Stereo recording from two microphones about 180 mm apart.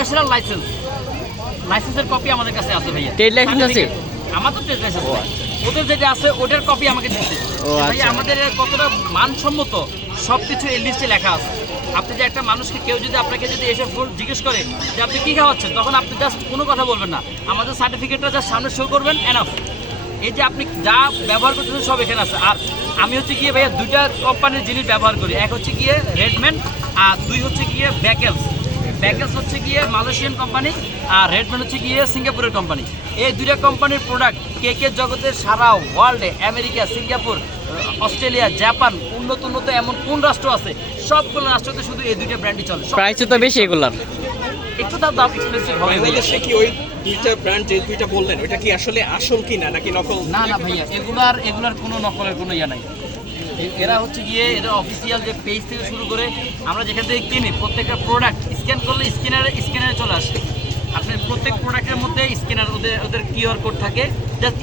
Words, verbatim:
National licence লাইসেন্সের copy আমাদের কাছে আছে ভাইয়া। ট্রেড লাইসেন্স আছে? আমার তো ট্রেড লাইসেন্স, ওদের যেটা আছে ওটার কপি আমাকে দিচ্ছে ভাইয়া। আমাদের কতটা মানসম্মত সবকিছু এই লিস্টে লেখা আছে। আপনি যে একটা মানুষকে কেউ যদি আপনাকে যদি এসে ফুল জিজ্ঞেস করে যে আপনি কী খাওয়াচ্ছেন, তখন আপনি জাস্ট কোনো কথা বলবেন না, আমাদের সার্টিফিকেটটা জাস্ট সামনে শো করবেন, এনাফ। এই যে আপনি যা ব্যবহার করতেছেন সব এখানে আছে। আর আমি হচ্ছে গিয়ে ভাইয়া দুইটা কোম্পানির জিনিস ব্যবহার করি, এক হচ্ছে গিয়ে রেডম্যান আর দুই হচ্ছে গিয়ে ব্যাকেলস। ব্যাকেলস হচ্ছে গিয়ে মালয়েশিয়ান কোম্পানি আর রেডম্যান হচ্ছে গিয়ে সিঙ্গাপুরের কোম্পানি। এই দুইটা কোম্পানির প্রোডাক্ট কেকের জগতের সারা ওয়ার্ল্ডে, আমেরিকা, সিঙ্গাপুর, অস্ট্রেলিয়া, জাপান, উন্নত উন্নত এমন কোন রাষ্ট্র আছে, সবগুলো রাষ্ট্রতে শুধু এই দুইটা ব্র্যান্ডই চলে। প্রাইস তো বেশি এগুলোর, একটু দাম দাম এক্সপেন্সিভ হবে ভাইয়া। সে কি ওই দুইটা ব্র্যান্ড যে দুইটা বললেন ওটা কি আসলে আসল কিনা নাকি নকল? না না ভাইয়া, এগুলার এগুলার কোনো নকলের কোনো ইয়া নাই। এরা হচ্ছে গিয়ে এদের অফিসিয়াল যে পেজ থেকে শুরু করে আমরা যেখান থেকে কিনি প্রত্যেকটা প্রোডাক্ট স্ক্যান করলে স্ক্যানারে স্ক্যানারে চলে আসে। আপনার প্রত্যেক প্রোডাক্টের মধ্যে স্ক্যানার ওদের ওদের কিউআর কোড থাকে।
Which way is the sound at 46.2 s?
60° left (ahead or behind).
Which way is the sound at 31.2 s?
Centre (ahead or behind).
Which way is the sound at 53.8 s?
15° right (ahead or behind).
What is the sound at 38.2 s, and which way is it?
Speech, 5° right (ahead or behind).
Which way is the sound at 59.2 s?
5° left (ahead or behind).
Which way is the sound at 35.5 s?
Centre (ahead or behind).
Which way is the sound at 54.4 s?
5° left (ahead or behind).